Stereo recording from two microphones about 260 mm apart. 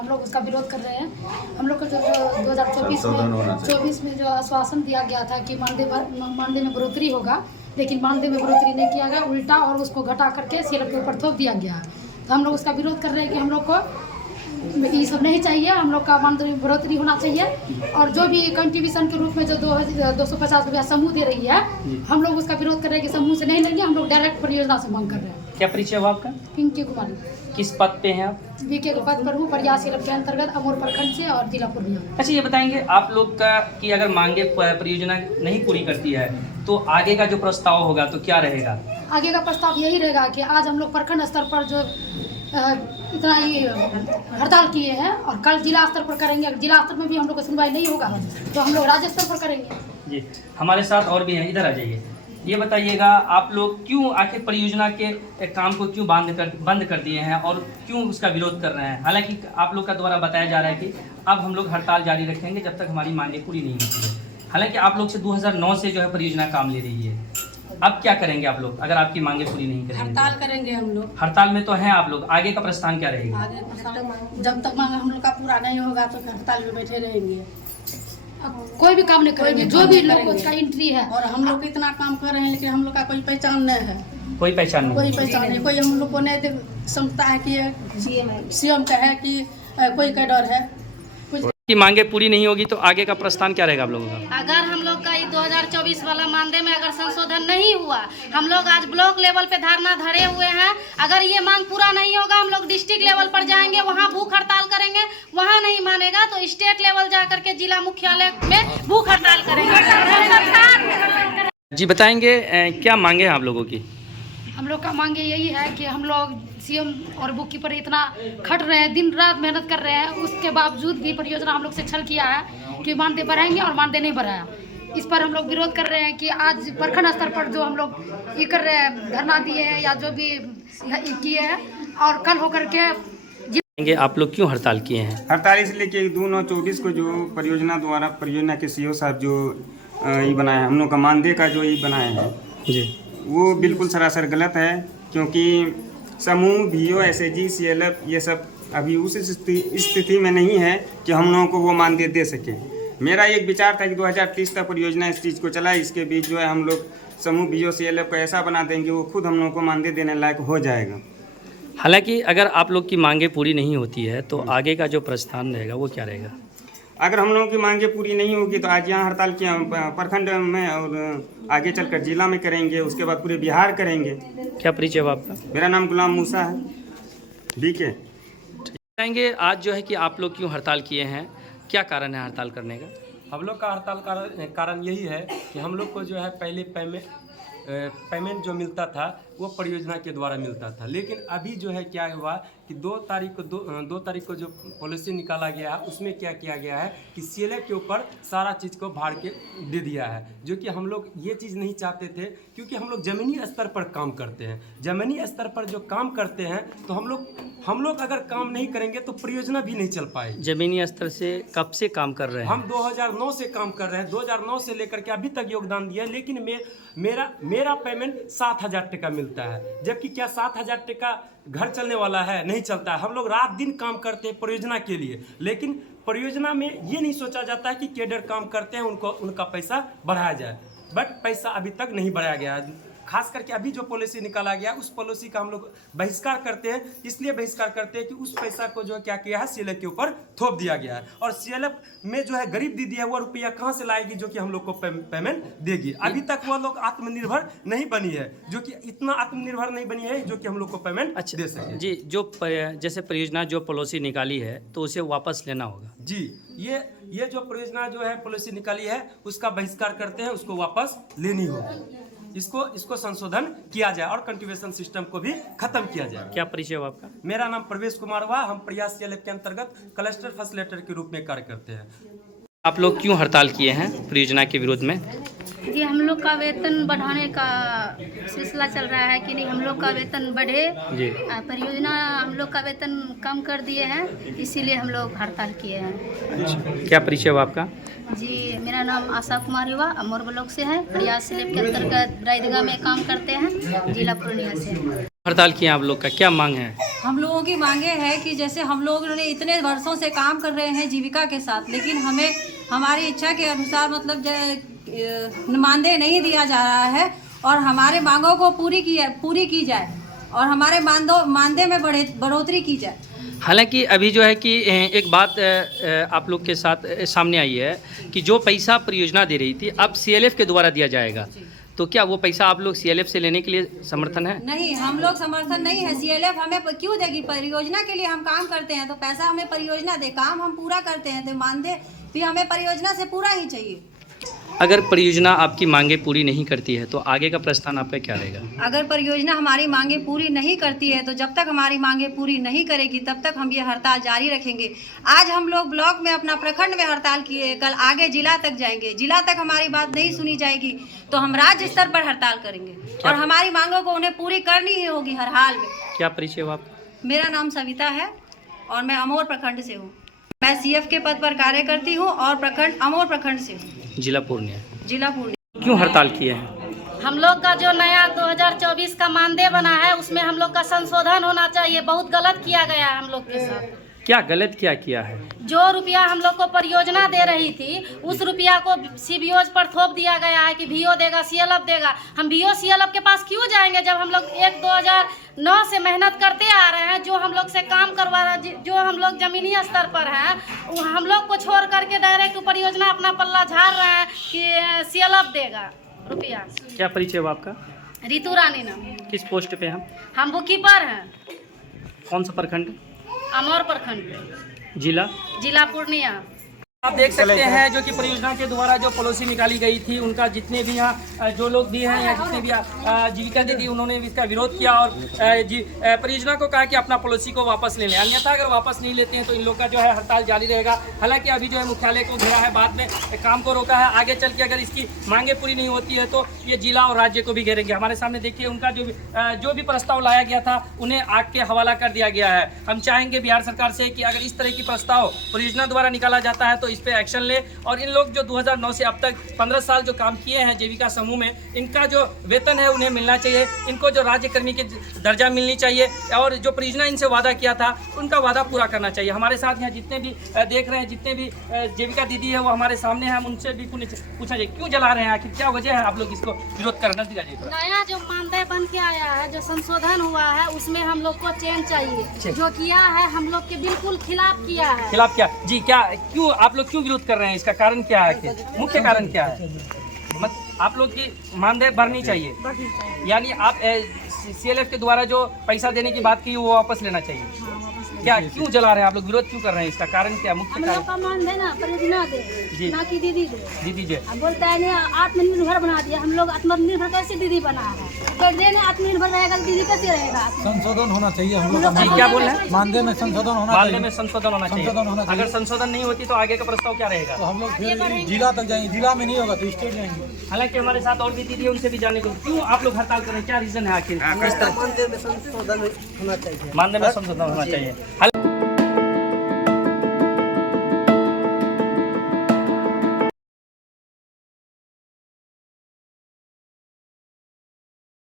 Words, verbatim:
हम लोग उसका विरोध कर रहे हैं। हम लोग को जो दो हज़ार चौबीस में चौबीस में जो आश्वासन दिया गया था कि मानदेय मानदेय में बढ़ोतरी होगा, लेकिन मानदेय में बढ़ोतरी नहीं किया गया, उल्टा और उसको घटा करके सीएम के ऊपर थोप दिया गया। तो हम लोग उसका विरोध कर रहे हैं कि हम लोग को ये सब नहीं चाहिए, हम लोग का मानदेय में बढ़ोतरी होना चाहिए। और जो भी कंट्रीब्यूशन के रूप में जो दो दो सौ पचास रुपया समूह दे रही है, हम लोग उसका विरोध कर रहे हैं कि समूह से नहीं लेंगे, हम लोग डायरेक्ट परियोजना से मांग कर रहे हैं। क्या परिचय हुआ आपका? पिंकी कुमारी। किस पद पे हैं आप? बीके के पद पर हूँ, प्रयास के अंतर्गत अमोर प्रखंड से और जिला पूर्णिया। अच्छा, ये बताएंगे आप लोग का कि अगर मांगे परियोजना नहीं पूरी करती है तो आगे का जो प्रस्ताव होगा तो क्या रहेगा? आगे का प्रस्ताव यही रहेगा कि आज हम लोग प्रखंड स्तर पर जो इतना ही हड़ताल किए हैं और कल जिला स्तर पर करेंगे। अगर जिला स्तर में भी हम लोग को सुनवाई नहीं होगा तो हम लोग राज्य स्तर पर करेंगे। जी, हमारे साथ और भी हैं, इधर आ जाइए। ये बताइएगा आप लोग क्यों आखिर परियोजना के काम को क्यों बंद कर बंद कर दिए हैं और क्यों उसका विरोध कर रहे हैं? हालांकि आप लोग का द्वारा बताया जा रहा है कि अब हम लोग हड़ताल जारी रखेंगे जब तक हमारी मांगे पूरी नहीं होती है। हालांकि आप लोग से दो हज़ार नौ से जो है परियोजना काम ले रही है। अब क्या करेंगे आप लोग अगर आपकी मांगे पूरी नहीं करेंगे? हड़ताल करेंगे हम लोग। हड़ताल में तो हैं आप लोग, आगे का प्रस्थान क्या रहेगा? आगे प्रस्थान जब तक मांग हम लोग का पूरा नहीं होगा तो हड़ताल में बैठे रहेंगे, कोई भी काम नहीं करेंगे। जो भी लोग उसका एंट्री है और हम लोग इतना काम कर रहे हैं लेकिन हम लोग का कोई पहचान नहीं है। कोई पहचान नहीं कोई पहचान नहीं कोई हम लोग को नहीं समझता है कि सीएम का है कि कोई कैडर है। की मांगे पूरी नहीं होगी तो आगे का प्रस्थान क्या रहेगा आप लोगों का? अगर हम लोग का दो हज़ार चौबीस वाला मानदेय में अगर संशोधन नहीं हुआ, हम लोग आज ब्लॉक लेवल पे धरना धरे हुए हैं। अगर ये मांग पूरा नहीं होगा हम लोग डिस्ट्रिक्ट लेवल पर जाएंगे, वहाँ भूख हड़ताल करेंगे। वहाँ नहीं मानेगा तो स्टेट लेवल जा करके जिला मुख्यालय में भूख हड़ताल करेंगे। जी बताएंगे क्या मांगे हैं आप लोगों की? हम लोग का मांगे यही है कि हम लोग सीएम और बुक कीपर इतना खट रहे हैं, दिन रात मेहनत कर रहे हैं, उसके बावजूद भी परियोजना हम लोग से छल किया है कि मानदेय बढ़ाएंगे और मानदेय नहीं बढ़ाया। इस पर हम लोग विरोध कर रहे हैं कि आज प्रखंड स्तर पर जो हम लोग ये कर रहे हैं, धरना दिए हैं या जो भी किए हैं, और कल होकर के आप लोग क्यों हड़ताल किए हैं? हड़ताल इसलिए कि दो नौ चौबीस को जो परियोजना द्वारा परियोजना के सीईओ साहब जो ये बनाए हम लोग का मानदेय का जो ये बनाए हैं जी, वो बिल्कुल सरासर गलत है। क्योंकि समूह वीओ एसएजी सीएलएफ ये सब अभी उस स्थिति में नहीं है कि हम लोगों को वो मानदेय दे सके। मेरा एक विचार था कि दो हज़ार तीस तक परियोजना इस चीज़ को चलाए, इसके बीच जो है हम लोग समूह वीओ सीएलएफ को ऐसा बना देंगे वो खुद हम लोगों को मानदेय देने लायक हो जाएगा। हालांकि अगर आप लोग की मांगे पूरी नहीं होती है तो आगे का जो प्रस्थान रहेगा वो क्या रहेगा? अगर हम लोगों की मांगे पूरी नहीं होगी तो आज यहाँ हड़ताल किया प्रखंड में और आगे चलकर जिला में करेंगे, उसके बाद पूरे बिहार करेंगे। क्या परिचय हुआ आपका? मेरा नाम गुलाम मूसा है, बीके। बताएंगे आज जो है कि आप लोग क्यों हड़ताल किए हैं, क्या कारण है हड़ताल करने का? हम लोग का हड़ताल का कारण यही है कि हम लोग को जो है पहले पेमेंट पेमेंट जो मिलता था वो परियोजना के द्वारा मिलता था, लेकिन अभी जो है क्या हुआ कि दो तारीख को दो दो तारीख को जो पॉलिसी निकाला गया है उसमें क्या किया गया है कि सीएलएफ के ऊपर सारा चीज़ को भाड़ के दे दिया है, जो कि हम लोग ये चीज़ नहीं चाहते थे। क्योंकि हम लोग ज़मीनी स्तर पर काम करते हैं, ज़मीनी स्तर पर जो काम करते हैं तो हम लोग हम लोग अगर काम नहीं करेंगे तो परियोजना भी नहीं चल पाएगी। ज़मीनी स्तर से कब से काम कर रहे हैं? हम दो हज़ार नौ से काम कर रहे हैं, दो हज़ार नौ से लेकर के अभी तक योगदान दिया, लेकिन मे, मेरा मेरा पेमेंट सात हज़ार टका मिलता है, जबकि क्या सात हज़ार टका घर चलने वाला है? नहीं चलता है। हम लोग रात दिन काम करते हैं परियोजना के लिए, लेकिन परियोजना में ये नहीं सोचा जाता है कि कैडर काम करते हैं उनको उनका पैसा बढ़ाया जाए, बट पैसा अभी तक नहीं बढ़ाया गया है। खास करके अभी जो पॉलिसी निकाला गया उस पॉलिसी का हम लोग बहिष्कार करते हैं। इसलिए बहिष्कार करते हैं कि उस पैसा को जो क्या किया है सीएलएफ के ऊपर थोप दिया गया है, और सीएलएफ में जो है गरीब दीदी है वो रुपया कहाँ से लाएगी जो कि हम लोग को पे, पेमेंट देगी। अभी तक वो लोग आत्मनिर्भर नहीं बनी है, जो कि इतना आत्मनिर्भर नहीं बनी है जो कि हम लोग को पेमेंट अच्छा दे सके। जी, जो जैसे परियोजना जो पॉलिसी निकाली है तो उसे वापस लेना होगा। जी, ये ये जो परियोजना जो है पॉलिसी निकाली है उसका बहिष्कार करते हैं, उसको वापस लेनी होगी। इसको इसको संशोधन किया जाए और कंट्रीब्यूशन सिस्टम को भी खत्म किया जाए। क्या परिचय हुआ आपका? मेरा नाम प्रवेश कुमार हुआ, हम प्रयास के अंतर्गत क्लस्टर फैसिलिटेटर के रूप में कार्य करते हैं। आप लोग क्यों हड़ताल किए हैं परियोजना के विरोध में? जी हम लोग का वेतन बढ़ाने का सिलसिला चल रहा है कि नहीं, हम लोग का वेतन बढ़े। जी परियोजना हम लोग का वेतन कम कर दिए हैं, इसीलिए हम लोग हड़ताल किए हैं। अच्छा, क्या परिचय हुआ आपका? जी मेरा नाम आशा कुमार हुआ, अमर ब्लॉक से है, प्रयास स्लैब के अंतर्गत रायदगा में काम करते हैं, जिला पूर्णिया से। हड़ताल किए आप लोग का क्या मांग है? हम लोगों की मांगे है कि जैसे हम लोग ने इतने वर्षों से काम कर रहे हैं जीविका के साथ, लेकिन हमें हमारी इच्छा के अनुसार मतलब मानदेय नहीं दिया जा रहा है और हमारे मांगों को पूरी की पूरी की जाए और हमारे मानदेय में बढ़े बढ़ोतरी की जाए। हालांकि अभी जो है कि एक बात आप लोग के साथ सामने आई है कि जो पैसा परियोजना दे रही थी अब सी एल एफ के द्वारा दिया जाएगा, तो क्या वो पैसा आप लोग सी एल एफ से लेने के लिए समर्थन है? नहीं, हम लोग समर्थन नहीं है। सी एल एफ हमें क्यों देगी? परियोजना के लिए हम काम करते हैं तो पैसा हमें परियोजना दे, काम हम पूरा करते हैं तो मानदेय भी हमें परियोजना से पूरा ही चाहिए। अगर परियोजना आपकी मांगे पूरी नहीं करती है तो आगे का प्रस्थान आपका क्या रहेगा? अगर परियोजना हमारी मांगे पूरी नहीं करती है तो जब तक हमारी मांगे पूरी नहीं करेगी तब तक हम ये हड़ताल जारी रखेंगे। आज हम लोग ब्लॉक में अपना प्रखंड में हड़ताल किए, कल आगे जिला तक जाएंगे। जिला तक हमारी बात नहीं सुनी जाएगी तो हम राज्य स्तर पर हड़ताल करेंगे और हमारी मांगों को उन्हें पूरी करनी ही होगी हर हाल में। क्या परिचय हुआ? मेरा नाम सविता है और मैं अमोर प्रखंड से हूँ। मैं सी एफ के पद पर कार्य करती हूँ और प्रखंड अमोर प्रखंड से जिला पूर्णिया जिला पूर्णिया। क्यों हड़ताल किए हैं? हम लोग का जो नया दो हज़ार चौबीस का मानदेय बना है उसमें हम लोग का संशोधन होना चाहिए। बहुत गलत किया गया है हम लोग के साथ। क्या गलत क्या किया है? जो रुपया हम लोग को परियोजना दे रही थी उस रुपया को सी बी ओज पर थोप दिया गया है कि वी ओ देगा, सी एल एफ देगा। हम V O C L F के पास क्यों जाएंगे जब हम लोग एक दो हज़ार नौ से मेहनत करते आ रहे हैं, जो हम लोग से काम करवा रहे हैं, जो हम लोग जमीनी स्तर पर हैं, हम लोग को छोड़ करके डायरेक्ट परियोजना अपना पल्ला झाड़ रहे हैं कि सी एल एफ देगा रुपया। क्या परिचय हुआ आपका? रितु रानी नाम। किस पोस्ट पे हम? हम बुक कीपर हैं। कौन सा प्रखंड? अमर प्रखंड। जिला जिला पूर्णिया। आप देख सकते हैं जो कि परियोजना के द्वारा जो पॉलिसी निकाली गई थी उनका जितने भी यहाँ जो लोग भी हैं या जितने भी जीविका दीदी उन्होंने इसका विरोध किया और परियोजना को कहा कि अपना पॉलिसी को वापस ले लें, अन्यथा अगर वापस नहीं लेते हैं तो इन लोग का जो है हड़ताल जारी रहेगा। हालांकि अभी जो है मुख्यालय को घेरा है, बाद में काम को रोका है। आगे चल के अगर इसकी मांगे पूरी नहीं होती है तो ये जिला और राज्य को भी घेरेंगे। हमारे सामने देखिए उनका जो भी जो भी प्रस्ताव लाया गया था उन्हें आग के हवाला कर दिया गया है। हम चाहेंगे बिहार सरकार से कि अगर इस तरह की प्रस्ताव परियोजना द्वारा निकाला जाता है तो इस पे एक्शन ले और इन लोग जो दो हज़ार नौ से अब तक पंद्रह साल जो काम किए हैं जीविका समूह में, इनका जो वेतन है उन्हें मिलना चाहिए। इनको जो राज्य कर्मी के दर्जा मिलनी चाहिए और जो परियोजना इनसे वादा किया था उनका वादा पूरा करना चाहिए। हमारे साथ यहाँ जितने भी देख रहे हैं, जितने भी जीविका दीदी है वो हमारे सामने है, हम उनसे भी पूछा जाए क्यों जला रहे हैं, आखिर क्या वजह है आप लोग इसको विरोध करना? नया जो मानदेय बन के आया है, जो संशोधन हुआ है उसमें हम लोग को चेंज चाहिए। जो किया है हम लोग के बिल्कुल खिलाफ किया है। खिलाफ क्या जी? क्या क्यों आप लोग क्यों विरोध कर रहे हैं? इसका कारण क्या है? मुख्य कारण क्या है? मत, आप लोग की मानदेय बढ़नी चाहिए, यानी आप सी एल एफ के द्वारा जो पैसा देने की बात की वो वापस लेना चाहिए। क्या क्यों जला रहे हैं आप लोग, विरोध क्यों कर रहे हैं? इसका कारण क्या? मुख्य कारण मानदेय ना परियोजना दे जी ना कि दीदी दे दीदी जी बोलता है आत्मनिर्भर बना दिया। हम लोग आत्मनिर्भर कैसे दीदी बना है? आत्मनिर्भर रहेगा दीदी कैसे रहेगा? संशोधन होना चाहिए हम लोग। जी क्या बोल रहे हैं? मानदेय में संशोधन होना मानदेय में संशोधन होना चाहिए। अगर संशोधन नहीं होती तो आगे का प्रस्ताव क्या रहेगा? तो हम लोग फिर जिला तक जाएंगे, जिला में नहीं होगा तो स्टेट जाएंगे। हालांकि हमारे साथ और भी दीदी उनसे भी जानने को क्यों आप लोग हड़ताल कर रहे हैं, क्या रीजन है आखिर? मानदेय में संशोधन होना चाहिए। मानदेय में संशोधन होना चाहिए।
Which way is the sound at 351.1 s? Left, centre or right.
Centre.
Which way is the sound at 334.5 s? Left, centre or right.
Centre.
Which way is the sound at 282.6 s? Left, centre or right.
Centre.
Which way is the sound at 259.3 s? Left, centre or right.
Centre.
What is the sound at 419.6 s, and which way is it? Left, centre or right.
Speech, centre.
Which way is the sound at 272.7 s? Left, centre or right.
Centre.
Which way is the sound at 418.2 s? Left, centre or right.
Centre.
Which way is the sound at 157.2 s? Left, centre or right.
Centre.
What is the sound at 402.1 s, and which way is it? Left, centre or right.
Speech, centre.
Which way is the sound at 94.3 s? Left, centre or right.
Centre.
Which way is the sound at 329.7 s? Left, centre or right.
Centre.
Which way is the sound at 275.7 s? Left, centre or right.
Centre.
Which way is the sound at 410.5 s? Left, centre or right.
Centre.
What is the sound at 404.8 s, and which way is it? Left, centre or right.
Speech, centre.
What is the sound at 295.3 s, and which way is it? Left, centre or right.
A woman's voice, centre.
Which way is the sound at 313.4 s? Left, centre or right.
Centre.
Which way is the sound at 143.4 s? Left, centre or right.
Centre.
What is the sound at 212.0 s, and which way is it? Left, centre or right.
A man's voice, centre.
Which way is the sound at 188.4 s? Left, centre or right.
Centre.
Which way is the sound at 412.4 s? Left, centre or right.
Centre.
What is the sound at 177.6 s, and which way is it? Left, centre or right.
A man's voice, centre.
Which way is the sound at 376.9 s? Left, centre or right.
Centre.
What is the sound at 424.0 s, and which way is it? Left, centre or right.
A man's voice, centre.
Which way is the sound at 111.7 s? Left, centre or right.
Centre.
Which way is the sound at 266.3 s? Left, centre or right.
Centre.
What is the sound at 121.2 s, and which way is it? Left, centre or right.
A woman's voice, centre.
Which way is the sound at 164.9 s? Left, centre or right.
Centre.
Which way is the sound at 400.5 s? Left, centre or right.
Centre.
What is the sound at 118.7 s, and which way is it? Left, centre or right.
A woman's voice, centre.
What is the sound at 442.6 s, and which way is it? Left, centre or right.
A man's voice, centre.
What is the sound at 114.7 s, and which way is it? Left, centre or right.
A woman's voice, centre.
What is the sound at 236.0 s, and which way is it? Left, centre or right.
A man's voice, centre.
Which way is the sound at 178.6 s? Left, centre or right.
Centre.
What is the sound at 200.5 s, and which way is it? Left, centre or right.
A man's voice, centre.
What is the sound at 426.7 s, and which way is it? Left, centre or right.
Speech, centre.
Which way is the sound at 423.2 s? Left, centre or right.
Centre.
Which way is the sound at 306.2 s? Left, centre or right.
Centre.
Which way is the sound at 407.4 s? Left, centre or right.
Centre.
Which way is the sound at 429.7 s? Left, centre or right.
Centre.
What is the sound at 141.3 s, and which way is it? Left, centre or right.
Speech, centre.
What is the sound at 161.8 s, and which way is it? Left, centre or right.
Speech, centre.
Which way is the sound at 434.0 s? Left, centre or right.
Centre.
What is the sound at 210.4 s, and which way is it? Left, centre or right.
A man's voice, centre.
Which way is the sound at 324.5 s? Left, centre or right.
Centre.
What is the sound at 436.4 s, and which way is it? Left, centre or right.
Speech, centre.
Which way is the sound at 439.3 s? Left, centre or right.
Centre.